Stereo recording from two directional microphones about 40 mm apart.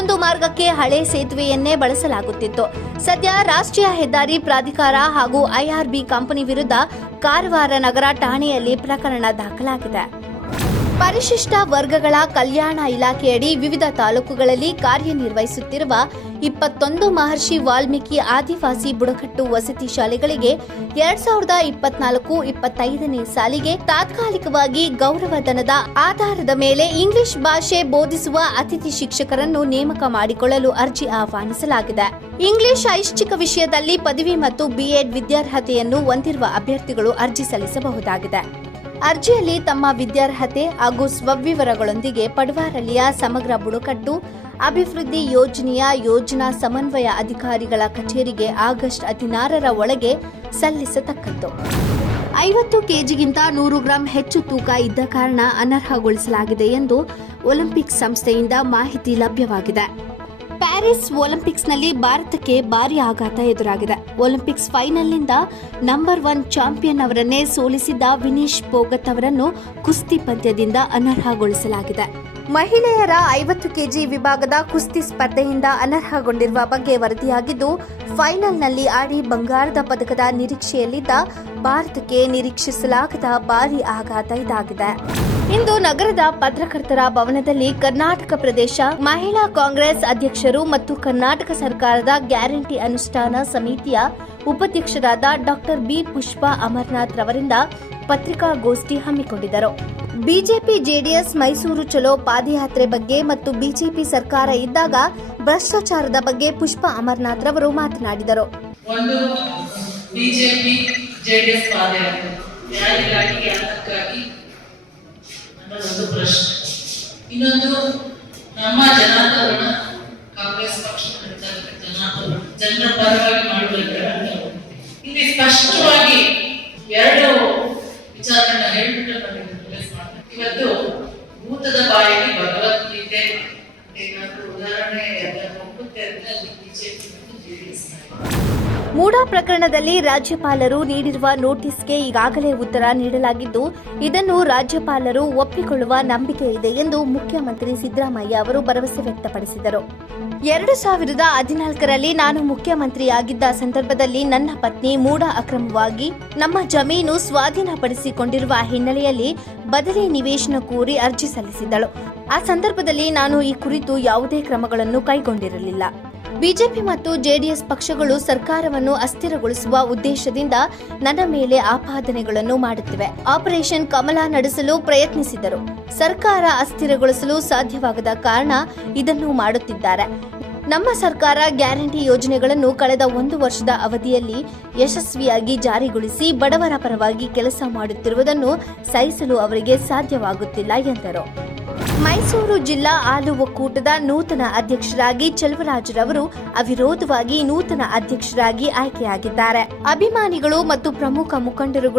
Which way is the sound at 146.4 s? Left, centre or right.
Left.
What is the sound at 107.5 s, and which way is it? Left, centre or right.
A woman's voice, left.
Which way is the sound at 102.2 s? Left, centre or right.
Left.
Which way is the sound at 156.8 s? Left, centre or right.
Left.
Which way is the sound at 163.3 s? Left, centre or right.
Centre.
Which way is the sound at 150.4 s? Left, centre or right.
Left.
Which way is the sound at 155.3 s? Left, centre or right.
Centre.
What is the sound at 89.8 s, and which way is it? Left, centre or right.
A woman's voice, left.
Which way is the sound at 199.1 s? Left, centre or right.
Left.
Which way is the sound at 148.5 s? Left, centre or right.
Left.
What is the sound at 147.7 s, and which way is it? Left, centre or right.
A woman's voice, left.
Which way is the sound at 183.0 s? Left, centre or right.
Centre.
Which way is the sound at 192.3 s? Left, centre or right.
Centre.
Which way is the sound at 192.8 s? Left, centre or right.
Left.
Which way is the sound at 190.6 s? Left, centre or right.
Left.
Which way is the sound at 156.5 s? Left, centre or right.
Centre.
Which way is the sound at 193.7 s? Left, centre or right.
Left.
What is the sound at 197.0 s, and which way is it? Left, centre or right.
Speech, left.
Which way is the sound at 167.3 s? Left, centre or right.
Centre.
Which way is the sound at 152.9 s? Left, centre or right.
Left.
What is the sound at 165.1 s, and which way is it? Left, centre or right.
A woman's voice, left.